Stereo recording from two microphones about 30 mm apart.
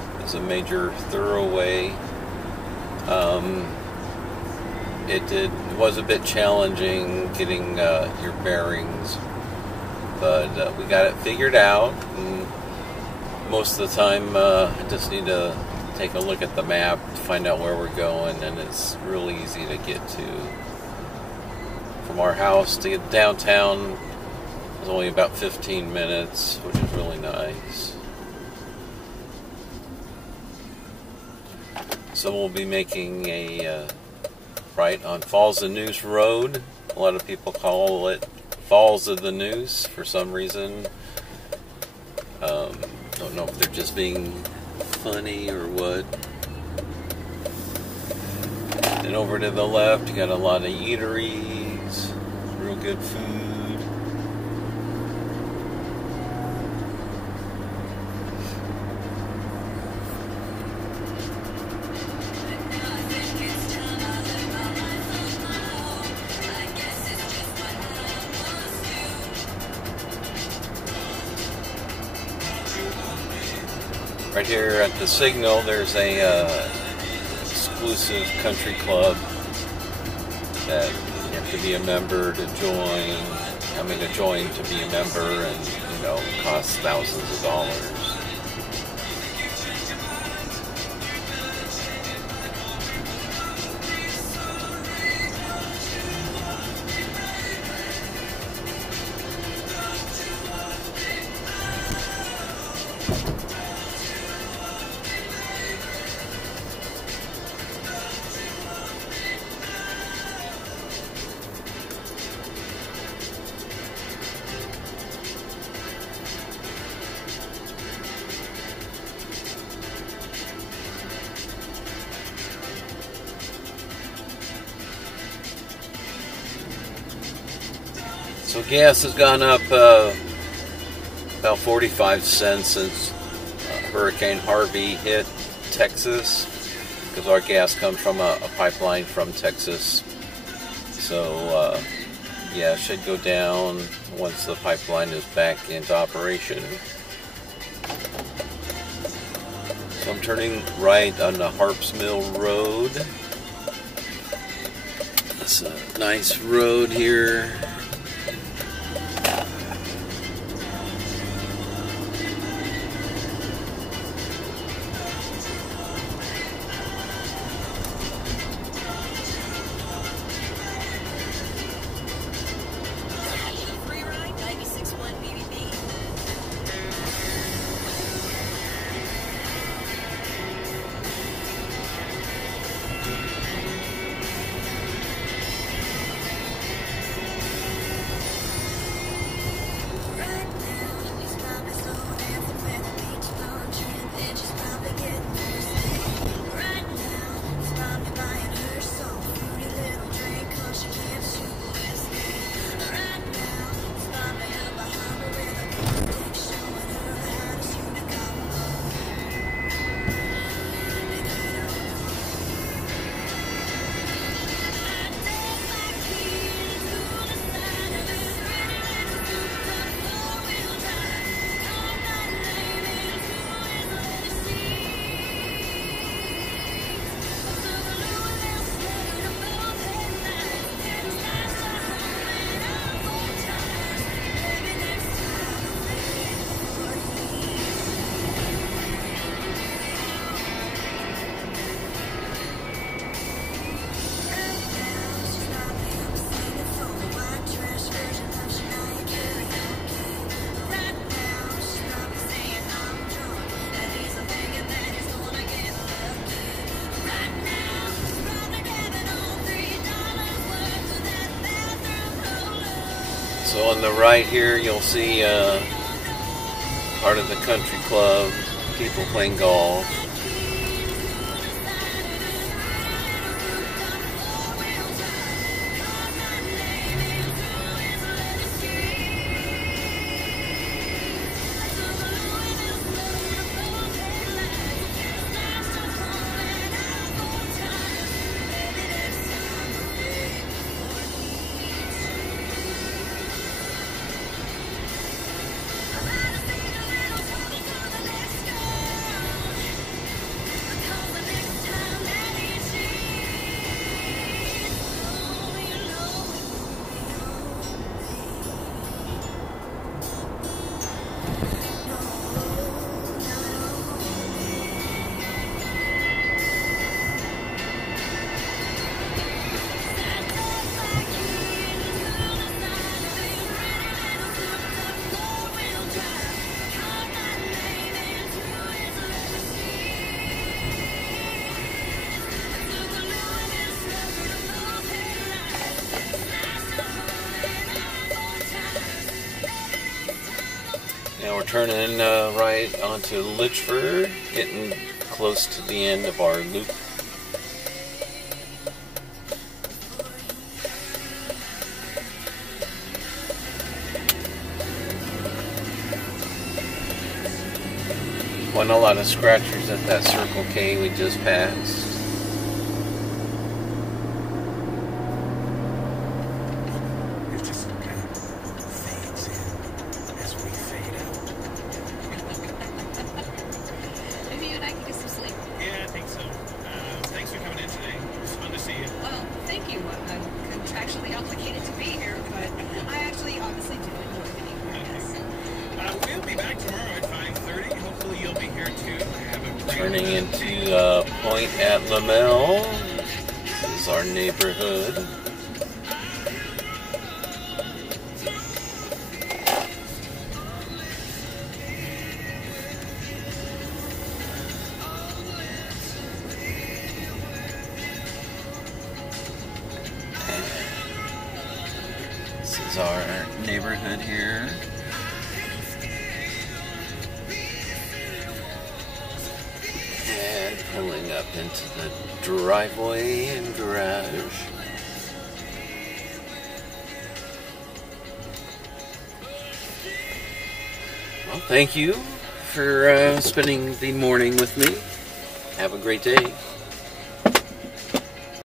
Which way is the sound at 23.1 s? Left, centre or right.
Centre.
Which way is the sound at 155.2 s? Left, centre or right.
Centre.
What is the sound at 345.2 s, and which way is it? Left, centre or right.
Speech, right.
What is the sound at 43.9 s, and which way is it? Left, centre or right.
Speech, right.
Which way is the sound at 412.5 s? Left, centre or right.
Centre.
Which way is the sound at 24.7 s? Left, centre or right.
Centre.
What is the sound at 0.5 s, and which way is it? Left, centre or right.
Speech, centre.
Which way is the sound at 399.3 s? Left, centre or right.
Right.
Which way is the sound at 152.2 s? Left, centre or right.
Right.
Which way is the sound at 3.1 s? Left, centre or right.
Right.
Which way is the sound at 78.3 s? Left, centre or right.
Centre.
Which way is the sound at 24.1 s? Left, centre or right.
Centre.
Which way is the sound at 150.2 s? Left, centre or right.
Right.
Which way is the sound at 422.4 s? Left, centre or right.
Right.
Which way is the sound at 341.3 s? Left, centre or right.
Right.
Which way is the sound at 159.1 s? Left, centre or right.
Right.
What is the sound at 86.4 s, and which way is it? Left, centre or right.
Speech, centre.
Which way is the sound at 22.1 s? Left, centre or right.
Right.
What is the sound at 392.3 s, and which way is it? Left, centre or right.
Music, centre.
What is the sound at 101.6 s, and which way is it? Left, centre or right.
Music, centre.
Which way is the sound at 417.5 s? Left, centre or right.
Right.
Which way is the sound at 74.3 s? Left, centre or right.
Right.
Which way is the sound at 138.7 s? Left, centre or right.
Centre.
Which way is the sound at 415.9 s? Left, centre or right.
Centre.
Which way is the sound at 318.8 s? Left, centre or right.
Centre.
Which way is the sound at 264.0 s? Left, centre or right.
Centre.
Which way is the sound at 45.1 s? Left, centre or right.
Centre.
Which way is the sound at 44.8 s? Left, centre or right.
Centre.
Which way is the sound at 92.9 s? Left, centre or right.
Centre.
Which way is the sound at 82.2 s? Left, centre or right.
Right.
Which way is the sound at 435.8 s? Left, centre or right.
Centre.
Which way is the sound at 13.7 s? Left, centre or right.
Right.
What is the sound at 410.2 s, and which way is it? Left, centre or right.
Music, right.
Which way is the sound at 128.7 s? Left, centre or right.
Right.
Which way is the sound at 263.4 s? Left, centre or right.
Centre.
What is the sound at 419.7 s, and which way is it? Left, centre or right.
Music, centre.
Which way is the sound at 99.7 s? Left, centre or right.
Right.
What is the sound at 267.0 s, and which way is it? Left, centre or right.
Speech, right.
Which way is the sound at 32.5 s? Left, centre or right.
Right.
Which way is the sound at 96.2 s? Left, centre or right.
Centre.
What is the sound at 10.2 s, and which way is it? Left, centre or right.
Speech, centre.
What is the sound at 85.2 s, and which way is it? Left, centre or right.
Speech, centre.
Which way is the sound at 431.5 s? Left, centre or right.
Right.